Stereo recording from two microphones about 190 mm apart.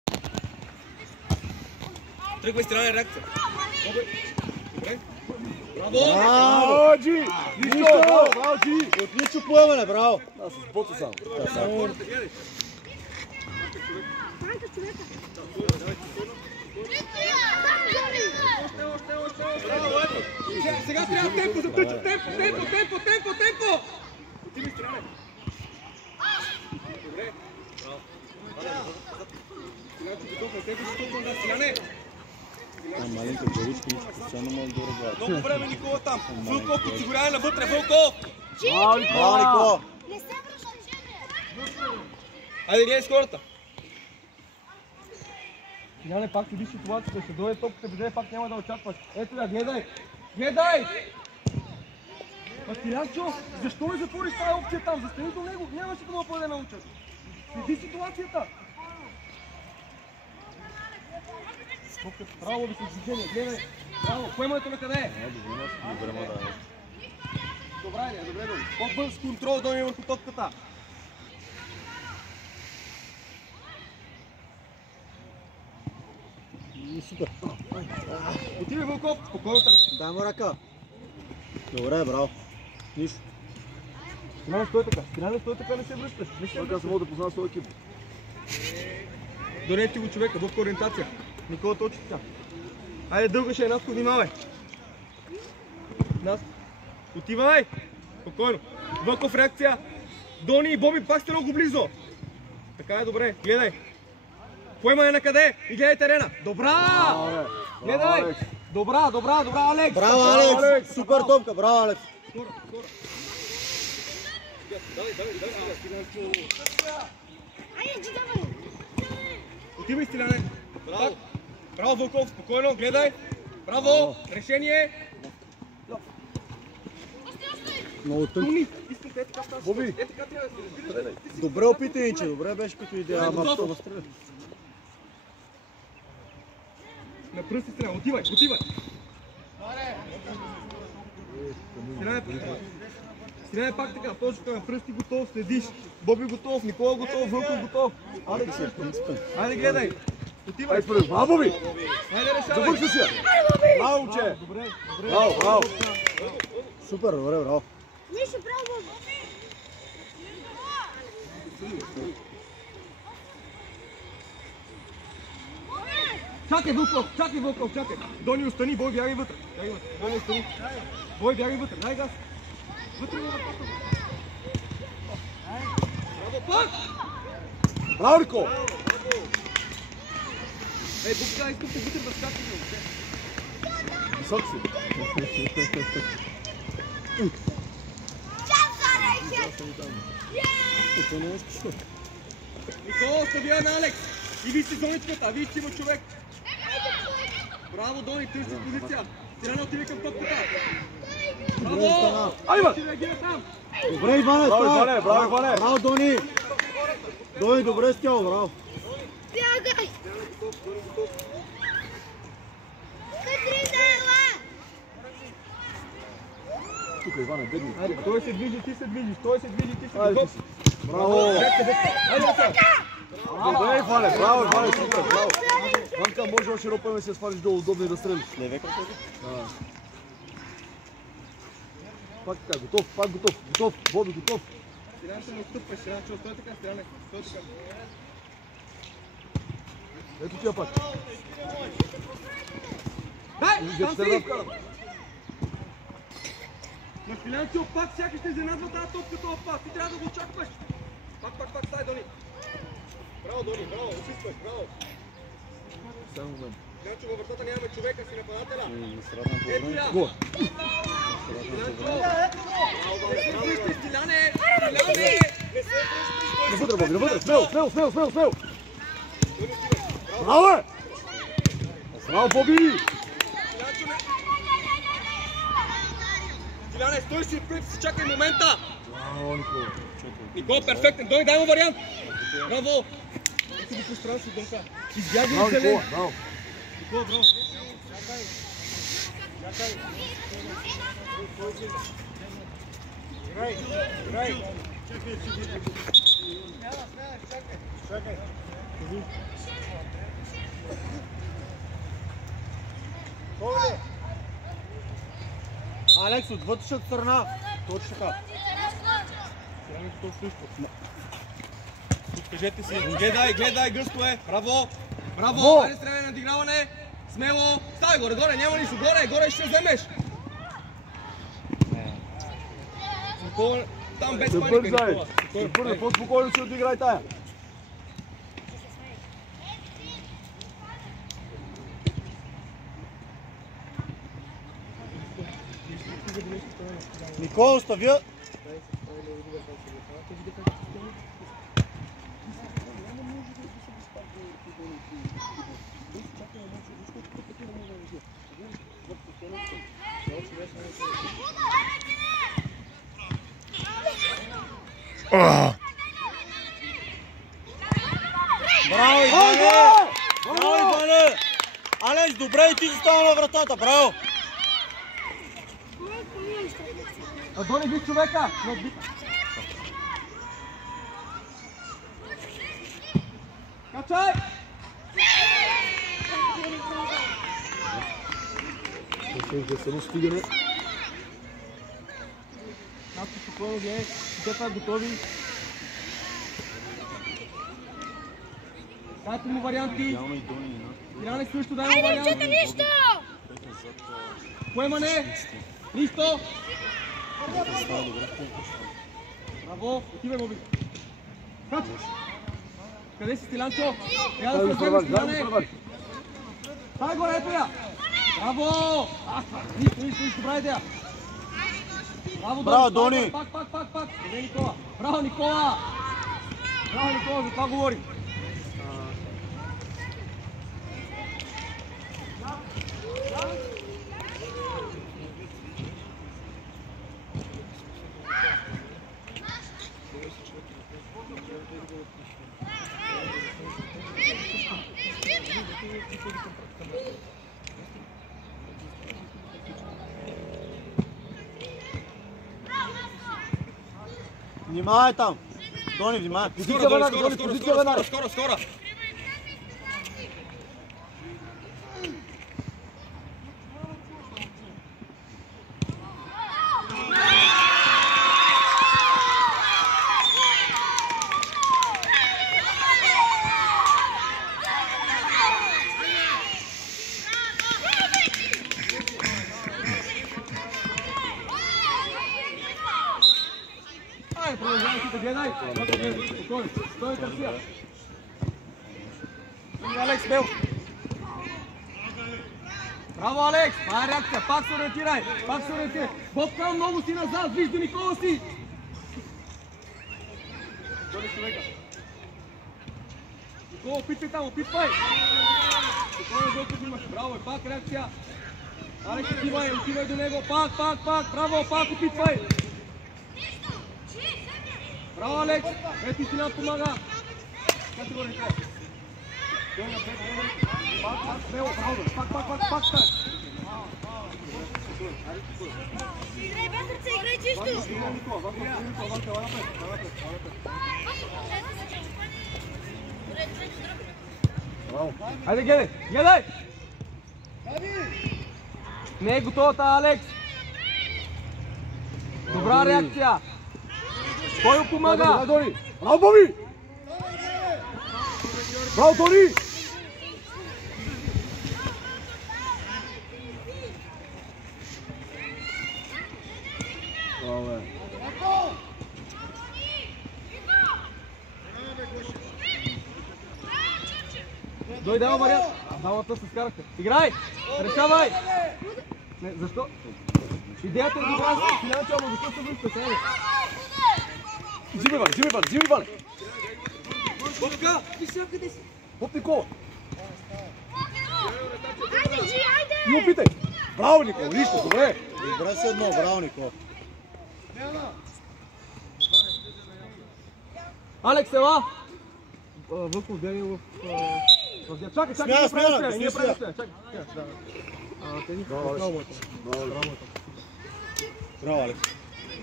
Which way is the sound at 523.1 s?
75° left (ahead or behind).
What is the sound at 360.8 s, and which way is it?
Chop, 40° left (ahead or behind).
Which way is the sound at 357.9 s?
40° left (ahead or behind).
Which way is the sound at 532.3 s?
25° left (ahead or behind).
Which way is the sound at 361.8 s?
40° left (ahead or behind).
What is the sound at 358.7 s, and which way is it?
Speech, 35° left (ahead or behind).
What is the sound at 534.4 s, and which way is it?
A man's voice, 25° left (ahead or behind).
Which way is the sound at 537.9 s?
30° left (ahead or behind).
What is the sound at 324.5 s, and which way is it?
Speech, centre (ahead or behind).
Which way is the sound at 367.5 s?
15° left (ahead or behind).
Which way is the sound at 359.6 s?
25° left (ahead or behind).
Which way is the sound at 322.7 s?
30° left (ahead or behind).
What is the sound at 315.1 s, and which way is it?
A man's voice, 75° left (ahead or behind).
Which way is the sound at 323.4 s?
70° left (ahead or behind).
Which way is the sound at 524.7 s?
30° left (ahead or behind).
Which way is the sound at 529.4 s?
15° left (ahead or behind).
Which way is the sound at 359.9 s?
50° left (ahead or behind).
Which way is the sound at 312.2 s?
50° left (ahead or behind).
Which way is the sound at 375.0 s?
70° left (ahead or behind).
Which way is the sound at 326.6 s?
5° left (ahead or behind).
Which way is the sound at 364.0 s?
65° left (ahead or behind).